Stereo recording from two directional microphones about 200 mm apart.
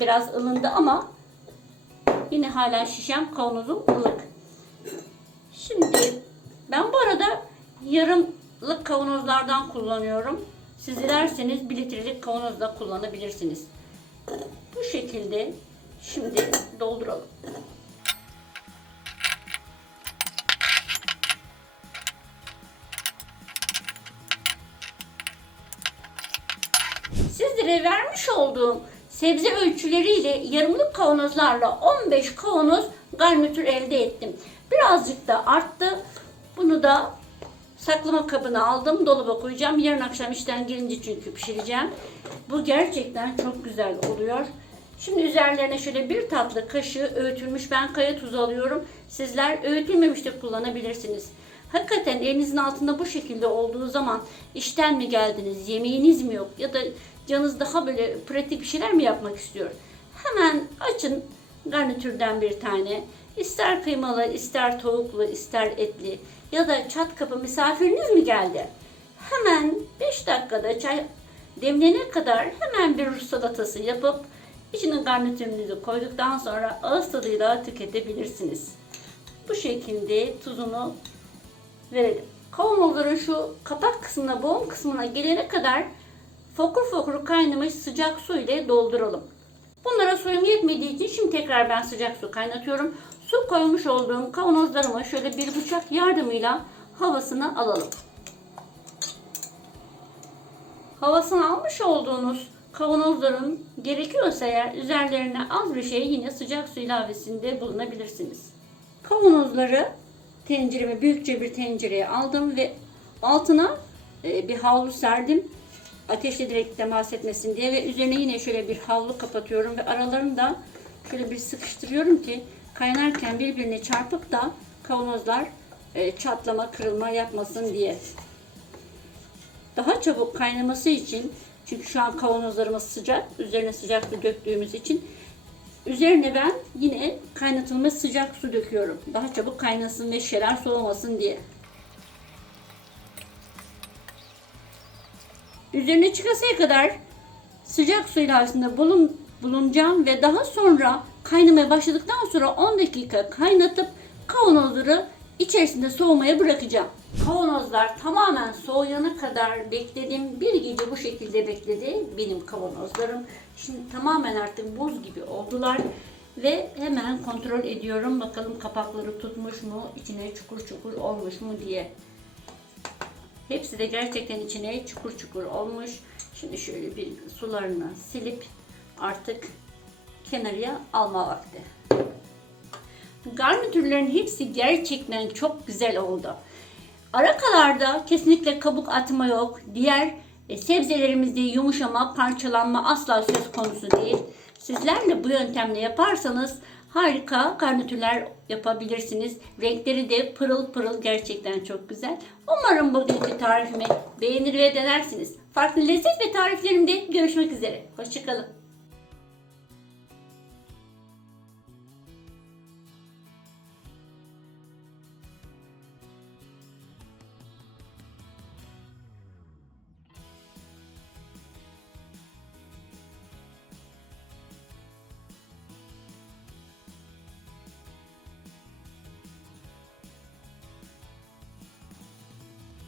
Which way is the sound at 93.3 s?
5° left (ahead or behind).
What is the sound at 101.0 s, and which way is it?
A woman's voice, 5° right (ahead or behind).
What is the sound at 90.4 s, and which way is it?
A woman's voice, 15° left (ahead or behind).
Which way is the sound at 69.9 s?
5° left (ahead or behind).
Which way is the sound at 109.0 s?
40° left (ahead or behind).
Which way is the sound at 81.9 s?
5° left (ahead or behind).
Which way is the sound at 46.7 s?
Centre (ahead or behind).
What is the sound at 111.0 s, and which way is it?
A woman's voice, 45° left (ahead or behind).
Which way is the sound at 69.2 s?
5° left (ahead or behind).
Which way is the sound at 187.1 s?
5° left (ahead or behind).